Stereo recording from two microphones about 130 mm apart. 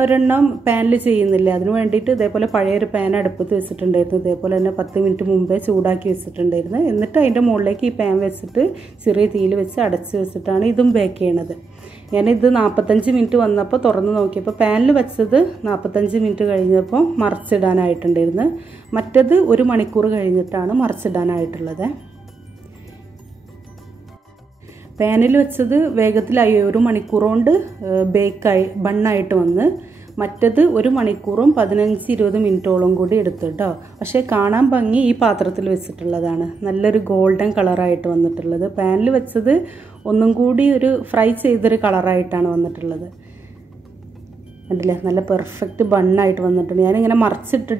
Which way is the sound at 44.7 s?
20° right (ahead or behind).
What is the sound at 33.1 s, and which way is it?
A woman's voice, 20° right (ahead or behind).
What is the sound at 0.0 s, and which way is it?
A woman's voice, 15° right (ahead or behind).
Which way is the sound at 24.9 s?
20° right (ahead or behind).